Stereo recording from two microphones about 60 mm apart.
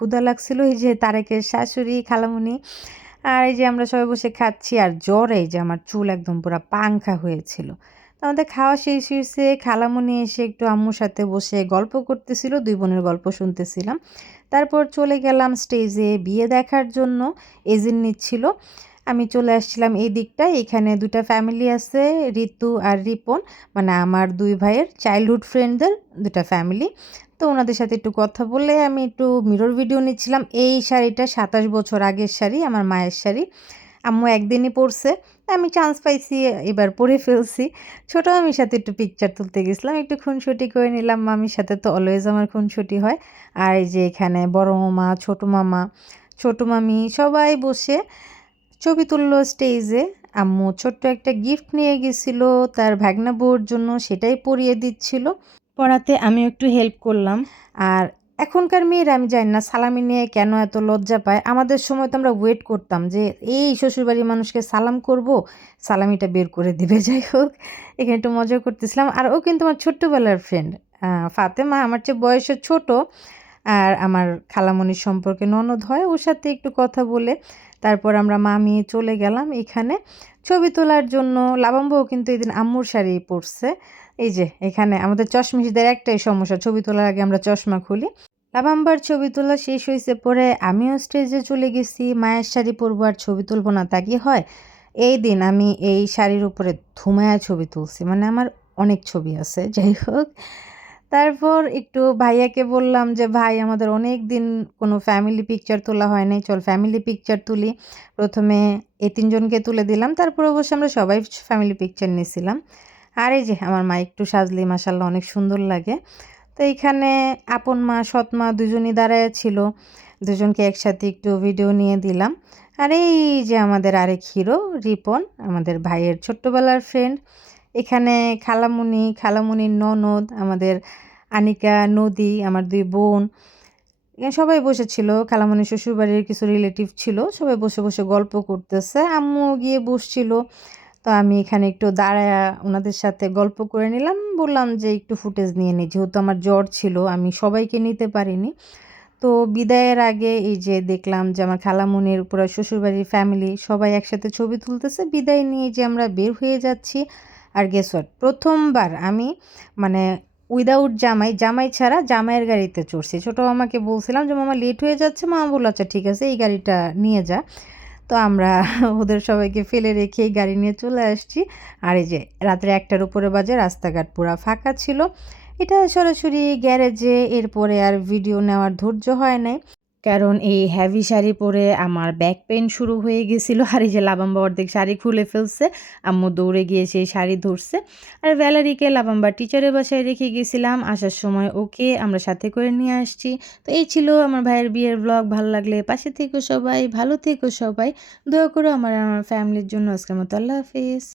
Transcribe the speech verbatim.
ক্ষুধা লাগছিল, এই যে তারেকের শাশুড়ি খালামুনি, আর এই যে আমরা সবাই বসে খাচ্ছি। আর জ্বরে এই যে আমার চুল একদম পুরো পাংখা হয়েছিল। আমাদের খাওয়া শেষ হয়েছে, খালামুনি এসে একটু আম্মুর সাথে বসে গল্প করতেছিল, দুই বোনের গল্প শুনতেছিলাম। তারপর চলে গেলাম স্টেজে বিয়ে দেখার জন্য, এজেন্ট নিচ্ছিল। আমি চলে আসছিলাম এই দিকটায়। এখানে দুটা ফ্যামিলি আছে, ঋতু আর রিপন, মানে আমার দুই ভাইয়ের চাইল্ডহুড ফ্রেন্ডদের দুটা ফ্যামিলি। তো ওনাদের সাথে একটু কথা বলে আমি একটু মিরর ভিডিও নিচ্ছিলাম। এই শাড়িটা সাতাশ বছর আগের শাড়ি, আমার মায়ের শাড়ি, আম্মু একদিনই পরছে, আমি চান্স পাইছি এবার পরে ফেলছি। ছোটো মামির সাথে একটু পিকচার তুলতে গেছিলাম, একটু খুনসুটি করে নিলাম। মামির সাথে তো অলওয়েজ আমার খুনসুটি হয়। আর এই যে এখানে বড় মামা, ছোটো মামা, ছোটো মামি সবাই বসে ছবি তুললো স্টেজে। আম্মু ছোট্ট একটা গিফট নিয়ে গেছিলো তার ভাগনা বউর জন্য, সেটাই পরিয়ে দিচ্ছিল। পড়াতে আমিও একটু হেল্প করলাম। আর এখনকার মেয়েরা আমি জানি না সালামি নিয়ে কেন এত লজ্জা পায়। আমাদের সময় তো আমরা ওয়েট করতাম যে এই শ্বশুরবাড়ির মানুষকে সালাম করব, সালামিটা বের করে দিবে। যাই হোক, এখানে একটু মজা করতেছিলাম। আর ও কিন্তু আমার ছোট্টবেলার ফ্রেন্ড ফাতেমা, আমার চেয়ে বয়সে ছোট, আর আমার খালামণির সম্পর্কে ননদ হয়। ওর সাথে একটু কথা বলে তারপর আমরা মামি চলে গেলাম এখানে ছবি তোলার জন্য। লাবম্বও কিন্তু এই দিন আম্মুর শাড়ি পরছে। এই যে এখানে আমাদের চশমিশদের একটাই সমস্যা, ছবি তোলার আগে আমরা চশমা খুলি। লাবাম্বার ছবি তোলা শেষ হয়েছে, পরে আমিও স্টেজে চলে গেছি। মায়ের শাড়ি পরবো আর ছবি তুলবো না তা কি হয়? এই দিন আমি এই শাড়ির উপরে ধুমায়া ছবি তুলছি, মানে আমার অনেক ছবি আছে। যাই হোক, তারপর একটু ভাইয়াকে বললাম যে ভাই আমাদের অনেক দিন কোনো ফ্যামিলি পিকচার তোলা হয় নাই, চল ফ্যামিলি পিকচার তুলি। প্রথমে এই তিনজনকে তুলে দিলাম, তারপর অবশ্য আমরা সবাই ফ্যামিলি পিকচার নিয়েছিলাম। আর এই যে আমার মা একটু সাজলি, মাশাল্লাহ অনেক সুন্দর লাগে। তো এইখানে আপন মা সৎ মা দুজনই দাঁড়ায় ছিল, দুজনকে একসাথে একটু ভিডিও নিয়ে দিলাম। আর এই যে আমাদের আরেক হিরো রিপন, আমাদের ভাইয়ের ছোট্টবেলার ফ্রেন্ড। এখানে খালামুনি, খালামুনির ননদ, আমাদের আনিকা, নদী, আমার দুই বোন, এখানে সবাই বসেছিল। খালামুনির শ্বশুরবাড়ির কিছু রিলেটিভ ছিল, সবাই বসে বসে গল্প করতেছে। আম্মু গিয়ে বসছিল, তো আমি এখানে একটু দাঁড়ায় ওনাদের সাথে গল্প করে নিলাম। বললাম যে একটু ফুটেজ নিয়ে নিই, যেহেতু আমার জ্বর ছিল আমি সবাইকে নিতে পারিনি। তো বিদায়ের আগে এই যে দেখলাম যে আমার খালামুনির পুরো শ্বশুরবাড়ির ফ্যামিলি সবাই একসাথে ছবি তুলতেছে। বিদায় নিয়ে যে আমরা বের হয়ে যাচ্ছি। আর গেস হোয়াট, প্রথমবার আমি মানে উইদাউট জামাই, জামাই ছাড়া জামাইয়ের গাড়িতে চড়ছি। ছোটো মামাকে বলছিলাম যে মামা লেট হয়ে যাচ্ছে, মামা বলল আচ্ছা ঠিক আছে এই গাড়িটা নিয়ে যা। তো আমরা ওদের সবাইকে ফেলে রেখে এই গাড়ি নিয়ে চলে আসছি। আর এই যে রাত্রে একটার উপরে বাজে, রাস্তাঘাট পুরো ফাঁকা ছিল। এটা সরাসরি গ্যারেজে, এরপরে আর ভিডিও নেওয়ার ধৈর্য হয় নাই, কারণ এই হেভি শাড়ি পরে আমার ব্যাক পেন শুরু হয়ে গেছিলো। আর এই যে লাবাম্বা অর্ধেক শাড়ি খুলে ফেলছে, আম্মু দৌড়ে গিয়ে সেই শাড়ি ধরছে। আর ভ্যালারিকে লাবাম্বা টিচারের বাসায় রেখে গেছিলাম, আসার সময় ওকে আমরা সাথে করে নিয়ে আসছি। তো এই ছিল আমার ভাইয়ের বিয়ের ব্লগ। ভালো লাগলে পাশে থেকো সবাই, ভালো থেকো সবাই, দোয়া করো আমার আমার ফ্যামিলির জন্য। আজকের মতো আল্লাহ হাফিজ।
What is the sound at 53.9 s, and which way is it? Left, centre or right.
A woman's voice, right.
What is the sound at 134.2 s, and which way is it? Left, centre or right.
Speech, right.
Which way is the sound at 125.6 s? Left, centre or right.
Right.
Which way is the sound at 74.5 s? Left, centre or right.
Right.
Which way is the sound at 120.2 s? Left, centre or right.
Right.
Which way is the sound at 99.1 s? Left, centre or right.
Right.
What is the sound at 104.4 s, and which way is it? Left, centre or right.
Speech, right.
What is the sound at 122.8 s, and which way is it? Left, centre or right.
A woman's voice, right.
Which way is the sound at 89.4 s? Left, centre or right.
Right.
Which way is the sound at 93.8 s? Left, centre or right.
Right.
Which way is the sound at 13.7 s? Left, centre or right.
Right.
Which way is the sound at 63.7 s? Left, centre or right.
Right.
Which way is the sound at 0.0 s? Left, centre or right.
Right.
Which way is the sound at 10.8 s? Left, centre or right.
Right.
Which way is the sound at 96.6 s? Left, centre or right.
Right.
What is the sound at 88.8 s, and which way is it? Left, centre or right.
Speech, right.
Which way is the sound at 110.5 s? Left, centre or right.
Right.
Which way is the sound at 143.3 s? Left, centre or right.
Right.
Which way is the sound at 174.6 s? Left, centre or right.
Right.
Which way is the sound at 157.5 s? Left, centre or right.
Right.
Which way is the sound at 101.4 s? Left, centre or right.
Right.